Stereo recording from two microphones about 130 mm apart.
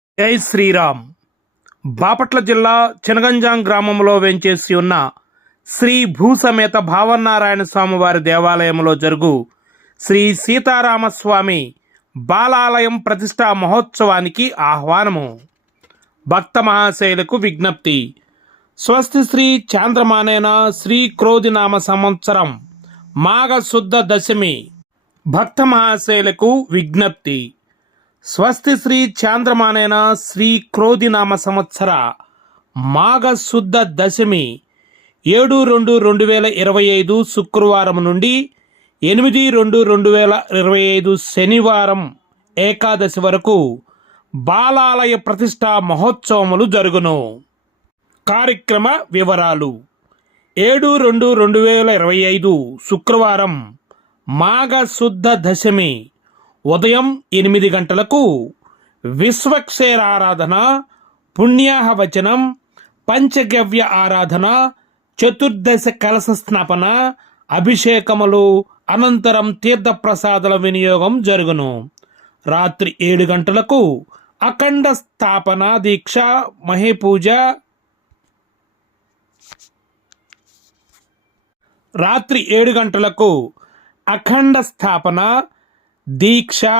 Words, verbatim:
జై శ్రీరామ్. బాపట్ల జిల్లా చినగంజాం గ్రామంలో వెంచేసి ఉన్న శ్రీ భూసమేత భావనారాయణ స్వామి వారి దేవాలయంలో జరుగు శ్రీ సీతారామస్వామి బాలాలయం ప్రతిష్టా మహోత్సవానికి ఆహ్వానము. భక్త మహాశైలకు విజ్ఞప్తి. స్వస్తి శ్రీ చాంద్రమానేన శ్రీ క్రోధినామ సంవత్సరం మాఘ శుద్ధ దశమి. భక్త మహాశైలకు విజ్ఞప్తి. స్వస్తి శ్రీ చాంద్రమానేన శ్రీ క్రోధినామ సంవత్సర మాఘ శుద్ధ దశమి ఏడు రెండు రెండు వేల ఇరవై ఐదు శుక్రవారం నుండి ఎనిమిది రెండు రెండు వేల ఇరవై ఐదు శనివారం ఏకాదశి వరకు బాలాలయ ప్రతిష్టా మహోత్సవములు జరుగును. కార్యక్రమ వివరాలు. ఏడు రెండు రెండు వేల ఇరవై ఐదు శుక్రవారం మాఘ శుద్ధ దశమి ఉదయం ఎనిమిది గంటలకు విశ్వక్షేర ఆరాధన, పుణ్యాహవచనం, పంచగవ్య ఆరాధన, చతుర్దశ కలశ స్నాపన, అభిషేకములు, అనంతరం తీర్థప్రసాదాల వినియోగం జరుగును. రాత్రి ఏడు గంటలకు అఖండ స్థాపన దీక్ష మహేపూజ. రాత్రి ఏడు గంటలకు అఖండ స్థాపన దీక్ష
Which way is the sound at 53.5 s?
30° right (ahead or behind).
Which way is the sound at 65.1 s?
60° right (ahead or behind).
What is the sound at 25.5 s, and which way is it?
Speech, 30° right (ahead or behind).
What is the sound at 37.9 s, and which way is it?
Speech, 30° right (ahead or behind).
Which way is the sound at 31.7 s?
50° right (ahead or behind).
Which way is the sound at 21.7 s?
40° right (ahead or behind).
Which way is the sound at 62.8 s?
60° right (ahead or behind).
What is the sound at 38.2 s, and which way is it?
A man's voice, 50° right (ahead or behind).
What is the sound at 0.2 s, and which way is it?
Speech, 20° right (ahead or behind).